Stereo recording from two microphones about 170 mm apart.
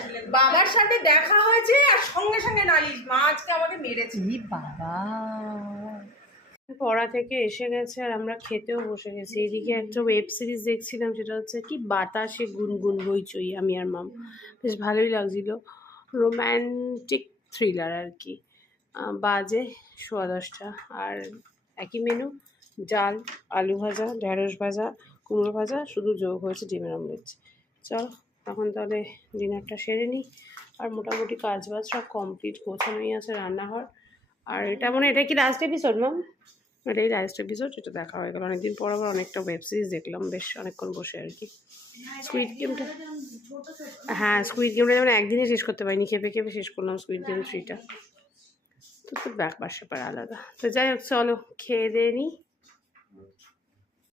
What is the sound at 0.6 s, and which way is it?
A woman's voice, 25° left (ahead or behind).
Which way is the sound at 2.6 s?
5° left (ahead or behind).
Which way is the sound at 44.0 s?
Centre (ahead or behind).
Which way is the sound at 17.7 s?
15° left (ahead or behind).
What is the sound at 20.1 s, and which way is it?
Speech, 15° left (ahead or behind).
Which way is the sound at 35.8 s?
15° right (ahead or behind).